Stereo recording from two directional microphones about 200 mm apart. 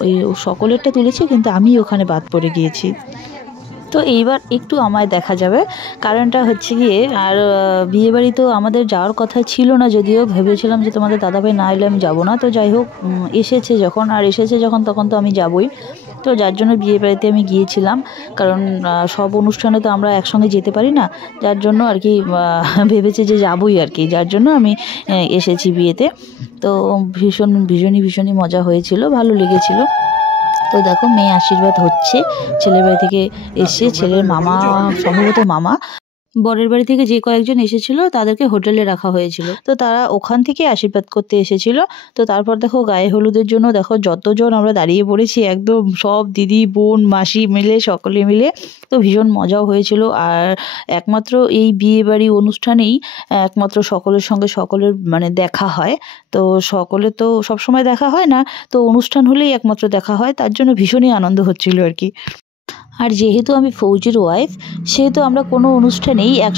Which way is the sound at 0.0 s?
25° left (ahead or behind).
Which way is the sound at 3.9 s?
25° left (ahead or behind).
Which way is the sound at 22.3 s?
25° left (ahead or behind).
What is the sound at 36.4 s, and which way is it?
Speech, 30° left (ahead or behind).